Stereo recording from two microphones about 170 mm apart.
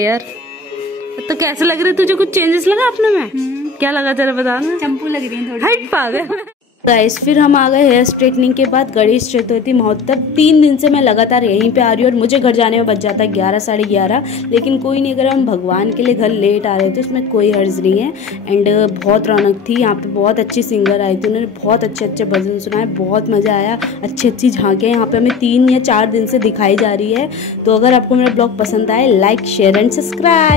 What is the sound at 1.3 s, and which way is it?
A woman's voice, 20° right (ahead or behind).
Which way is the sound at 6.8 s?
45° left (ahead or behind).